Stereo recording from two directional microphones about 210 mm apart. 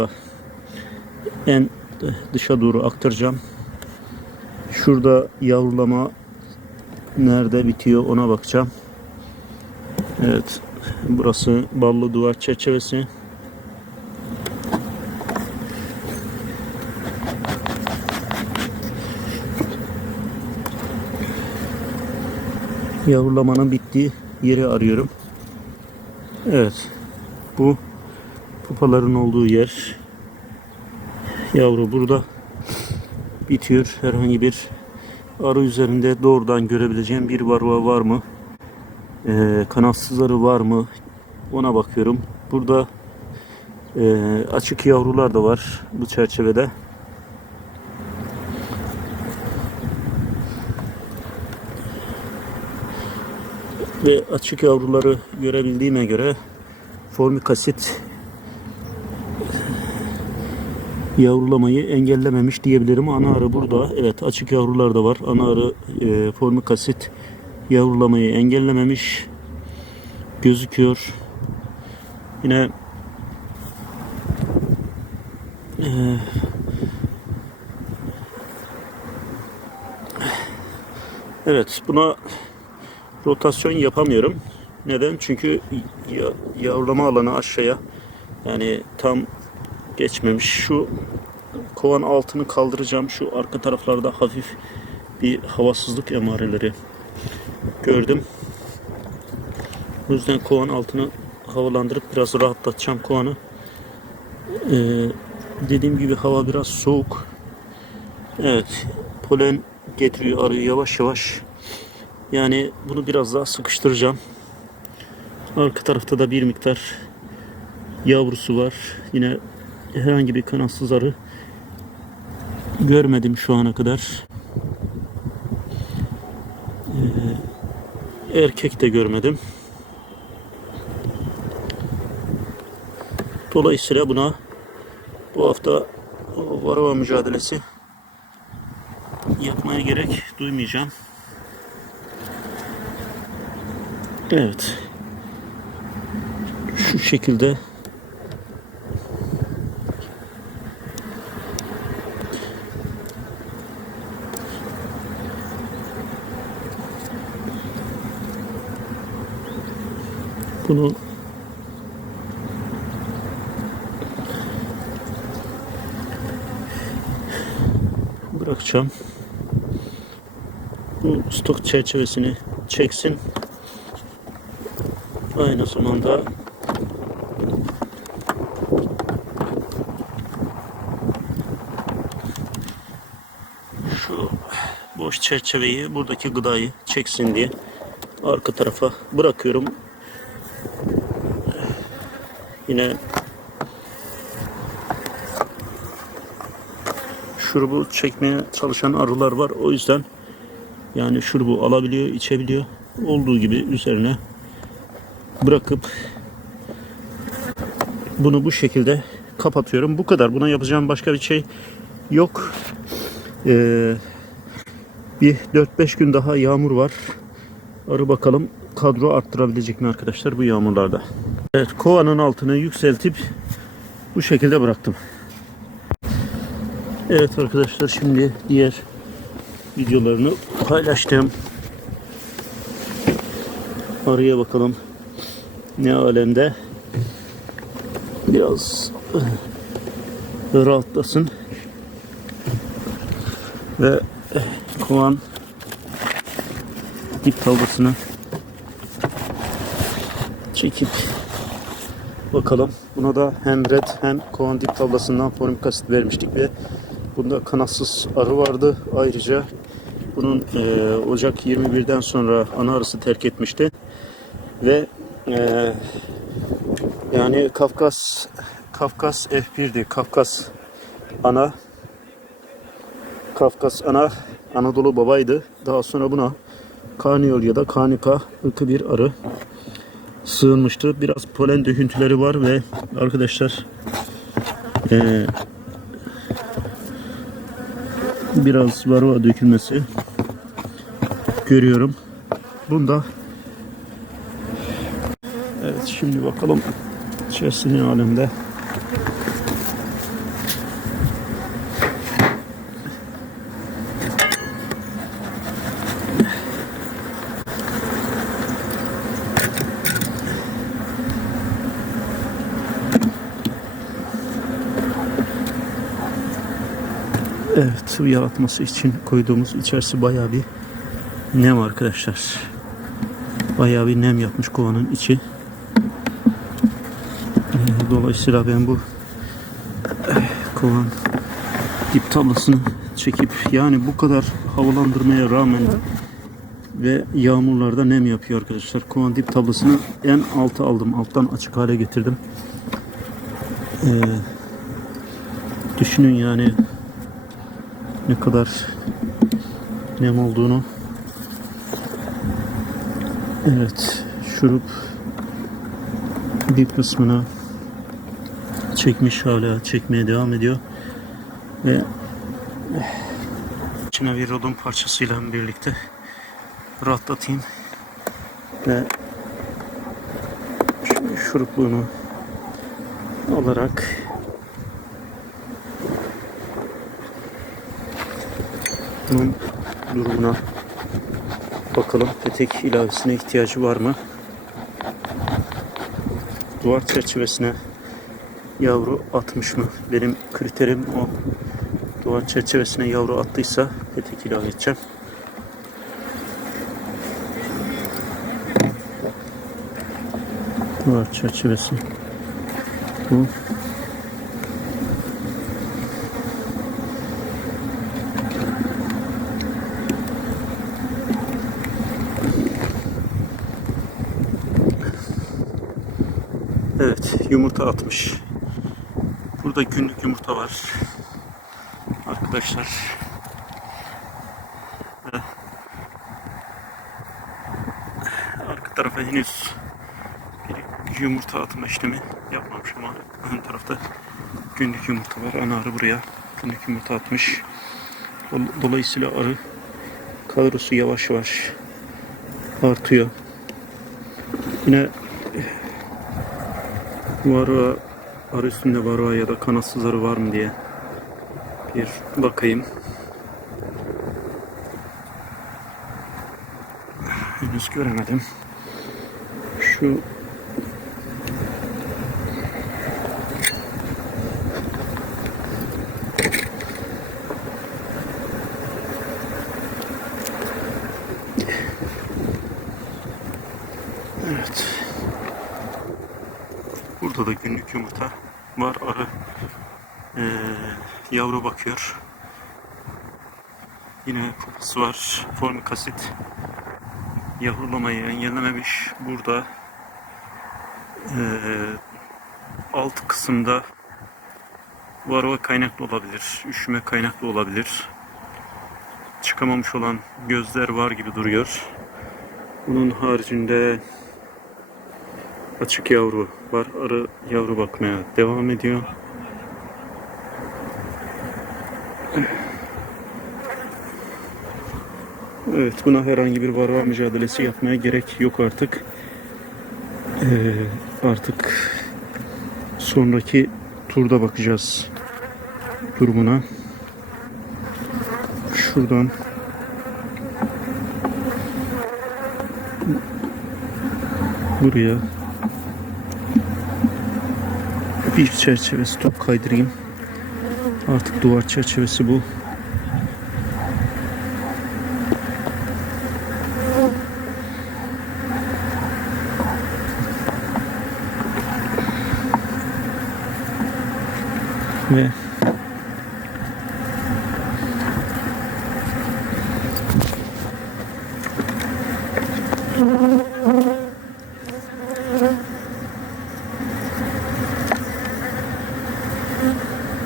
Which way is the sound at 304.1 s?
60° right (ahead or behind).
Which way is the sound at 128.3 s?
25° right (ahead or behind).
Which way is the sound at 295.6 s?
5° right (ahead or behind).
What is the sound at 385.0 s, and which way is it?
Run, 5° right (ahead or behind).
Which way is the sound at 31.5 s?
35° right (ahead or behind).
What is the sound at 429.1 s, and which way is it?
Speech, 45° right (ahead or behind).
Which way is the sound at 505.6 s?
45° right (ahead or behind).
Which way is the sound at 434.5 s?
45° right (ahead or behind).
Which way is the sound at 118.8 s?
40° right (ahead or behind).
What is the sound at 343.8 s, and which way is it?
Speech, 15° right (ahead or behind).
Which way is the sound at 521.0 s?
25° right (ahead or behind).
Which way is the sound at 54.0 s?
20° right (ahead or behind).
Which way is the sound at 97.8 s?
30° right (ahead or behind).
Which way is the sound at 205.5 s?
30° right (ahead or behind).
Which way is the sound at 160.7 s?
25° right (ahead or behind).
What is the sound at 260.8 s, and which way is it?
Speech, 25° right (ahead or behind).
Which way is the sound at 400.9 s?
15° right (ahead or behind).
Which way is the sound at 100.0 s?
35° right (ahead or behind).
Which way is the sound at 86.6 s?
20° right (ahead or behind).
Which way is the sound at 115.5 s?
35° right (ahead or behind).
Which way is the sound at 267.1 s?
20° right (ahead or behind).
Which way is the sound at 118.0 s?
40° right (ahead or behind).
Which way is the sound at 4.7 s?
20° right (ahead or behind).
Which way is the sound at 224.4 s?
5° right (ahead or behind).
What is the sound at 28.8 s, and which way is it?
Speech, 20° right (ahead or behind).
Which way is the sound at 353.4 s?
20° right (ahead or behind).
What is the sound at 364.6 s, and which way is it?
Speech, 30° right (ahead or behind).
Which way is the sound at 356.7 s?
15° right (ahead or behind).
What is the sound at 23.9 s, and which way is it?
Speech, 20° right (ahead or behind).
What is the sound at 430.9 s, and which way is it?
Speech, 40° right (ahead or behind).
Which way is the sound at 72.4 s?
30° right (ahead or behind).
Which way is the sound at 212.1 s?
15° right (ahead or behind).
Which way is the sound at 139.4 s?
25° right (ahead or behind).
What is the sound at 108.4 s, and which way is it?
Speech, 25° right (ahead or behind).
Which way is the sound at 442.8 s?
50° right (ahead or behind).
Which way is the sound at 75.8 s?
25° right (ahead or behind).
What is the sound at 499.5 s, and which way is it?
Speech, 40° right (ahead or behind).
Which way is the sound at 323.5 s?
10° right (ahead or behind).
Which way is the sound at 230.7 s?
15° left (ahead or behind).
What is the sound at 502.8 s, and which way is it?
Speech, 50° right (ahead or behind).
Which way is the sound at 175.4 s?
25° right (ahead or behind).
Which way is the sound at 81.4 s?
20° right (ahead or behind).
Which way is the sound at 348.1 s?
15° right (ahead or behind).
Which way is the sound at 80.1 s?
20° right (ahead or behind).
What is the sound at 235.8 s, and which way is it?
Speech, 35° right (ahead or behind).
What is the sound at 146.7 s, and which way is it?
Speech, 25° right (ahead or behind).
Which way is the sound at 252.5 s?
20° right (ahead or behind).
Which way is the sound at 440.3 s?
50° right (ahead or behind).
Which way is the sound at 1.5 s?
25° right (ahead or behind).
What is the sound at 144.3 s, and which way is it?
Speech, 35° right (ahead or behind).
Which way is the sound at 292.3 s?
15° right (ahead or behind).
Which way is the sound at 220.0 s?
5° right (ahead or behind).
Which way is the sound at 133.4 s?
25° right (ahead or behind).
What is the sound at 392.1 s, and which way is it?
Speech, 15° right (ahead or behind).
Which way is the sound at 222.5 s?
25° right (ahead or behind).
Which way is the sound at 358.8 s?
30° right (ahead or behind).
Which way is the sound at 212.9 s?
35° right (ahead or behind).